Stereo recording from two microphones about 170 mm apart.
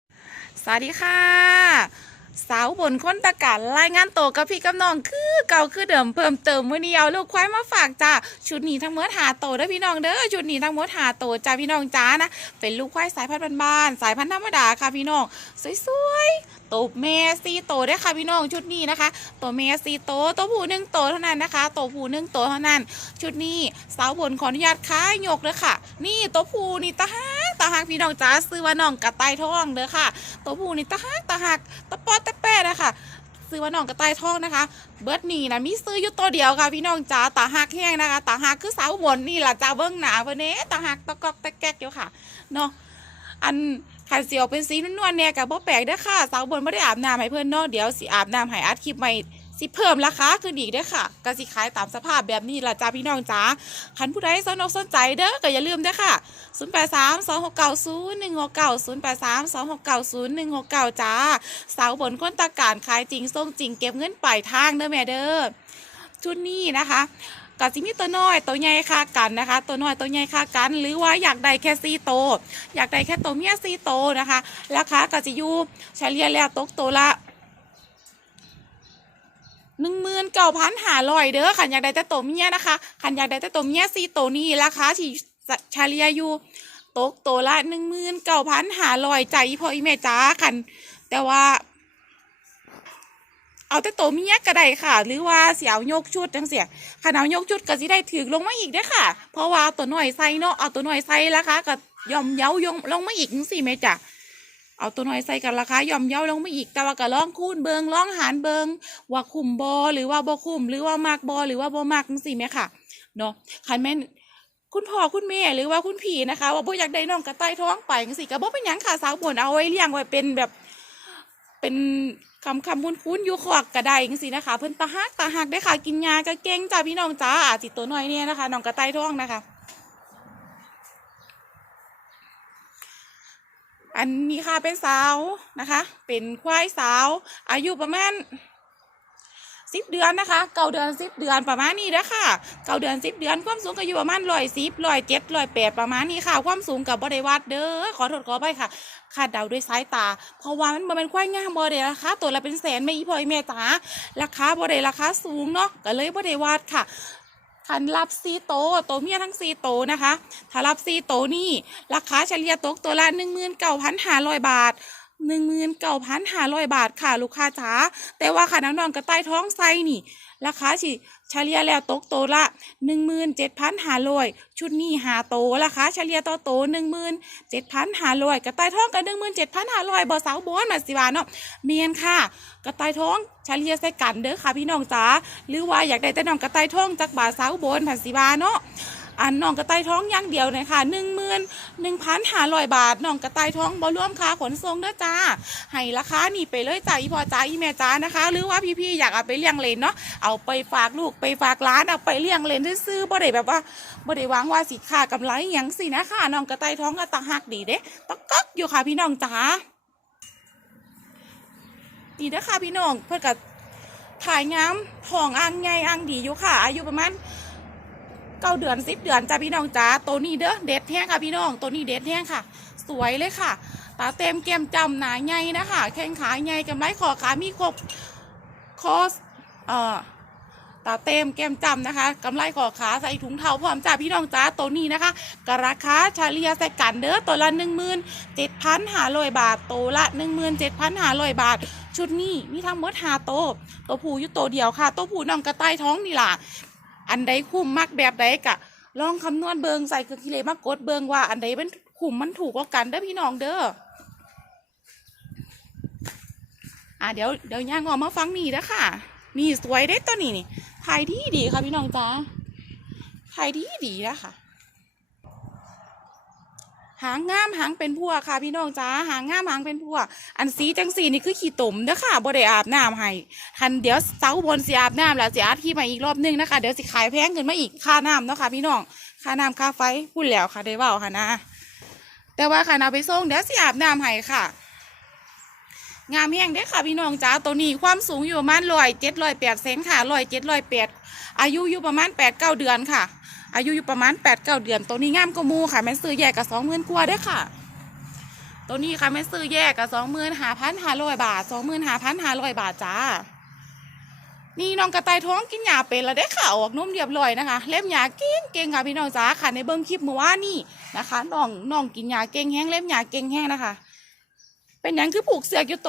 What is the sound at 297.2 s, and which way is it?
A woman's voice, centre (ahead or behind).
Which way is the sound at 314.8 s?
Centre (ahead or behind).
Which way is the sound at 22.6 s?
5° right (ahead or behind).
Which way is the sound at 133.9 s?
10° right (ahead or behind).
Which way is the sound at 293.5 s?
15° right (ahead or behind).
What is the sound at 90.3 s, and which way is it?
Speech, centre (ahead or behind).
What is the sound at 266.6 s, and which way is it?
A woman's voice, 10° right (ahead or behind).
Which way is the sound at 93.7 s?
5° right (ahead or behind).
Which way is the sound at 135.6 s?
5° right (ahead or behind).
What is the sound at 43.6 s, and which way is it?
A woman's voice, centre (ahead or behind).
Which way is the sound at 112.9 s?
10° right (ahead or behind).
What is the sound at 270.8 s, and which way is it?
Speech, 10° right (ahead or behind).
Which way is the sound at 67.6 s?
5° right (ahead or behind).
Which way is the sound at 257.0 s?
10° left (ahead or behind).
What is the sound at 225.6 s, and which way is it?
A woman's voice, centre (ahead or behind).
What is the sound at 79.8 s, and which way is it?
A woman's voice, 15° right (ahead or behind).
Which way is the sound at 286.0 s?
5° left (ahead or behind).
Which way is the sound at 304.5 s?
5° right (ahead or behind).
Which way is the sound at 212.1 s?
10° right (ahead or behind).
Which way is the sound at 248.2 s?
5° right (ahead or behind).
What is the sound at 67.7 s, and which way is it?
A woman's voice, 10° right (ahead or behind).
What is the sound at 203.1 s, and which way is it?
A woman's voice, 10° right (ahead or behind).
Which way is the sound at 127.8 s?
15° right (ahead or behind).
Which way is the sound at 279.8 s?
5° left (ahead or behind).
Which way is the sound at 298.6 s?
Centre (ahead or behind).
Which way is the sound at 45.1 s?
5° right (ahead or behind).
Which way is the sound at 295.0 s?
15° right (ahead or behind).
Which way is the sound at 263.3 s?
25° right (ahead or behind).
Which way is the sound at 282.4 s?
20° right (ahead or behind).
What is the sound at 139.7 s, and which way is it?
A woman's voice, 10° right (ahead or behind).